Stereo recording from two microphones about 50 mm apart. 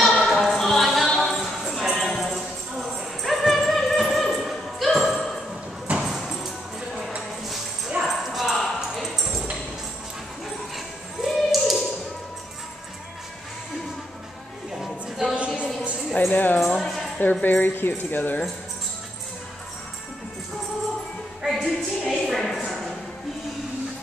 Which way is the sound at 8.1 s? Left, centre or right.
Centre.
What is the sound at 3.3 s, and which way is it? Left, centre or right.
Music, centre.